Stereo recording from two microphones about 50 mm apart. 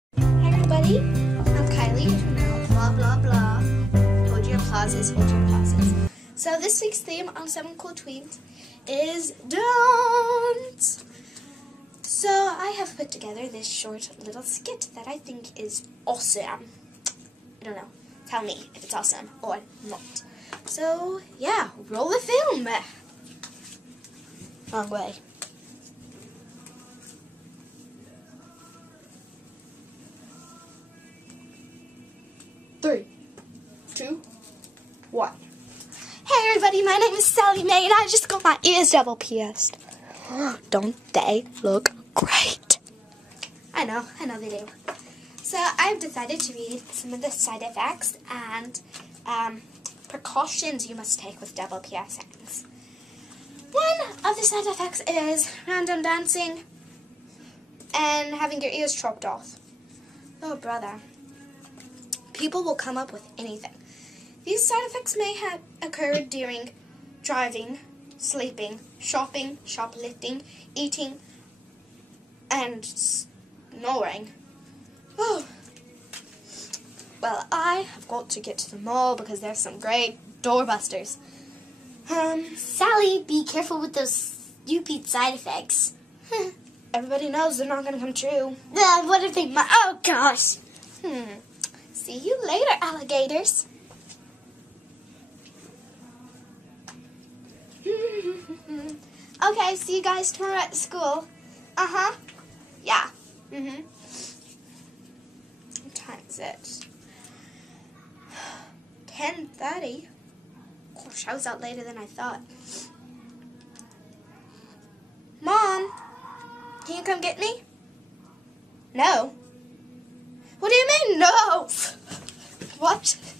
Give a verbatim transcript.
Hey everybody, I'm Kylie. Blah blah blah. Hold your applauses, hold your applauses. So this week's theme on Seven Cool Tweens is don't. So I have put together this short little skit that I think is awesome. I don't know. Tell me if it's awesome or not. So yeah, roll the film. Wrong way. Three, two, one. Hey everybody, my name is Sally Mae and I just got my ears double pierced. Don't they look great? I know, I know they do. So I've decided to read some of the side effects and um, precautions you must take with double piercings. One of the side effects is random dancing and having your ears chopped off. Oh brother. People will come up with anything. These side effects may have occurred during driving, sleeping, shopping, shoplifting, eating, and snoring. Oh. Well, I have got to get to the mall because there's some great doorbusters. Um, Sally, be careful with those stupid side effects. Everybody knows they're not going to come true. Uh, what if they might? Oh gosh. Hmm. See you later, alligators. Okay, see you guys tomorrow at school. Uh-huh. Yeah. Mm-hmm. What time is it? ten thirty. Gosh, I was out later than I thought. Mom, can you come get me? No. What do you mean, no? What?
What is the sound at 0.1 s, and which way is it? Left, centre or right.
Music, centre.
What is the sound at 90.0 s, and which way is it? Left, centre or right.
A woman's voice, left.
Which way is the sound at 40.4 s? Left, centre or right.
Centre.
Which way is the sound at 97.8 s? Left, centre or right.
Right.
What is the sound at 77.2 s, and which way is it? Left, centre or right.
A woman's voice, centre.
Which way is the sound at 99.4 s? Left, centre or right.
Centre.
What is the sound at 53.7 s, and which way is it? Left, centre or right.
A woman's voice, centre.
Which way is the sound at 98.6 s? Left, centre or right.
Centre.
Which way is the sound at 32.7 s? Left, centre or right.
Right.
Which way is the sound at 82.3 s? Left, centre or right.
Centre.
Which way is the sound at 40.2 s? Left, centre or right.
Right.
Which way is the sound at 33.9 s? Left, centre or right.
Right.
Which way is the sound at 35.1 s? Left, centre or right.
Right.